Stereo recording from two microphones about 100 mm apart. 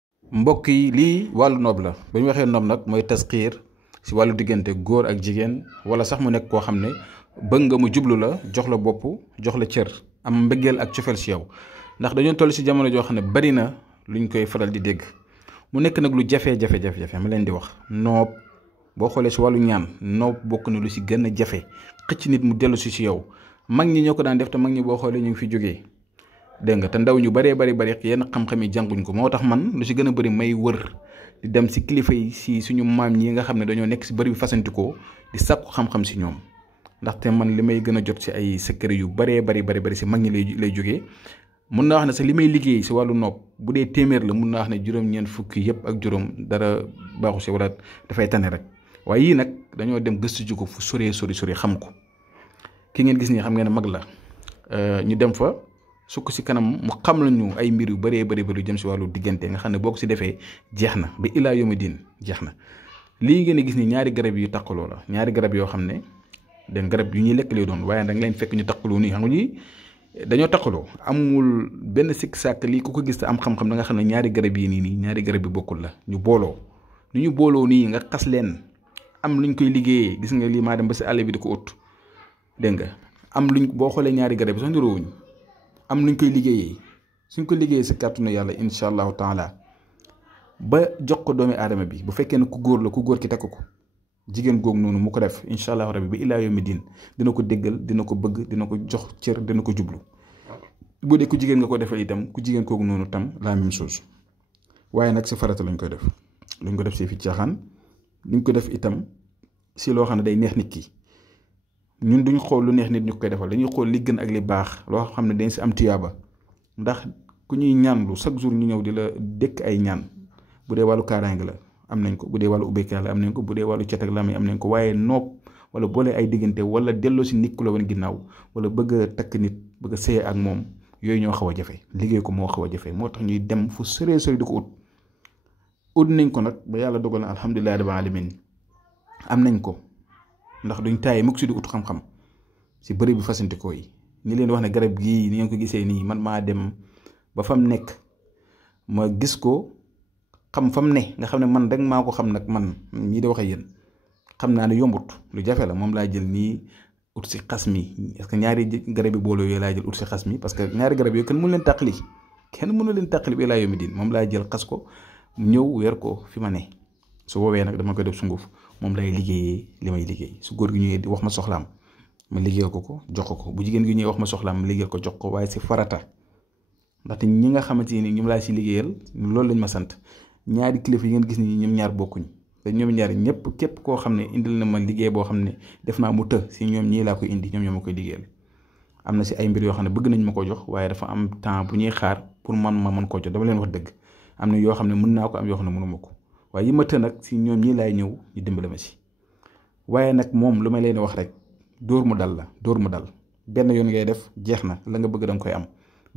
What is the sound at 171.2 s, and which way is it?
Speech, 50° right (ahead or behind).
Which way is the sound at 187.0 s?
50° right (ahead or behind).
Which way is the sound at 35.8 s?
45° right (ahead or behind).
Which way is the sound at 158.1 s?
30° right (ahead or behind).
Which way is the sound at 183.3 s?
35° right (ahead or behind).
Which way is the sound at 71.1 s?
5° left (ahead or behind).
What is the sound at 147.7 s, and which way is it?
Speech, 35° right (ahead or behind).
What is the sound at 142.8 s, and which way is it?
Speech, 40° right (ahead or behind).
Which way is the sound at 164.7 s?
15° right (ahead or behind).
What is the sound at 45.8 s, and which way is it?
Speech, 5° right (ahead or behind).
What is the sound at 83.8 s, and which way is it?
Speech, 25° right (ahead or behind).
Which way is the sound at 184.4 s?
5° right (ahead or behind).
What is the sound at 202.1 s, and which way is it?
Speech, 40° right (ahead or behind).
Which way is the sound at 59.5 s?
20° right (ahead or behind).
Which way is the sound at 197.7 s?
30° right (ahead or behind).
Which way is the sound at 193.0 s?
15° right (ahead or behind).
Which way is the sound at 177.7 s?
20° right (ahead or behind).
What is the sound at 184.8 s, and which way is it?
Speech, 25° right (ahead or behind).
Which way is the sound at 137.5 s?
15° right (ahead or behind).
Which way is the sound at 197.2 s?
20° right (ahead or behind).